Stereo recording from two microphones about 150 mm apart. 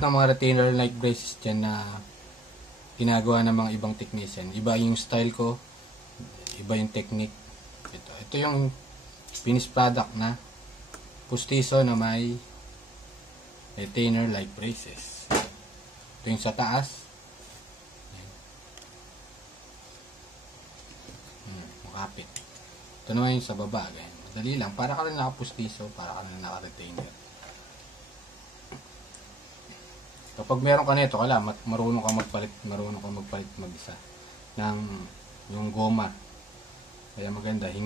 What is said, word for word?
ng mga retainer like braces dyan na ginagawa ng mga ibang technician. Iba yung style ko, iba yung technique. Ito, ito yung finished product na pustiso na may retainer like braces. Ito yung sa taas. Hmm, makapit. Ito naman yung sa baba. Ganyan. Madali lang. Para ka lang nakapustiso, para ka lang naka-retainer. Kapag meron ka nito, kala marunong ka magpalit, marunong ka magpalit mag-isa ng yung goma. Kaya maganda.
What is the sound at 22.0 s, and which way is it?
Speech, 40° left (ahead or behind).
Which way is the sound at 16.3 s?
35° left (ahead or behind).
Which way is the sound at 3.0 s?
35° left (ahead or behind).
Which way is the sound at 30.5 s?
30° left (ahead or behind).